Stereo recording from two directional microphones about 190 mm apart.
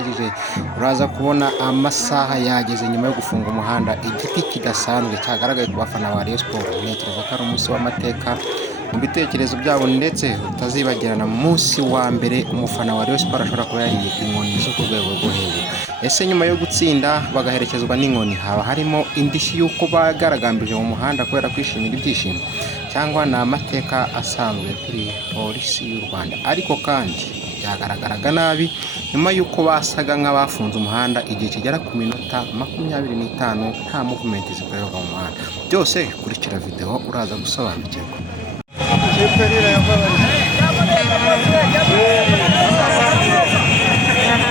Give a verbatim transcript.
uraza kubona amasaha yageze nyuma yo gufunga umuhanda, igiti kidasanzwe cyagaragaye ku bafana ba Rayon Sports. Ntekereza ko ari umunsi w'amateka mu bitekerezo byabo, ndetse utazibagirana munsi wa mbere umufana wa Rayon Sports ashobora kuba yariye inkoni zo ku rwego rwo hejuru. Ese nyuma yo gutsinda bagaherekezwa n'inkoni, haba harimo indishyi y'uko bagaragambije mu muhanda kubera kwishimira ibyishimo, cyangwa ni amateka asanzwe kuri polisi y'u Rwanda? Ariko kandi byagaragaraga nabi nyuma y'uko basaga nk'abafunze umuhanda igihe kigera ku minota makumyabiri n'itanu nta movement zikorerwa mu muhanda. Byose kurikira video uraza gusobanukirwa.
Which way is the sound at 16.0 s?
15° right (ahead or behind).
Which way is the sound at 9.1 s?
15° right (ahead or behind).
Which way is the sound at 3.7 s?
15° right (ahead or behind).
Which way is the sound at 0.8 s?
15° right (ahead or behind).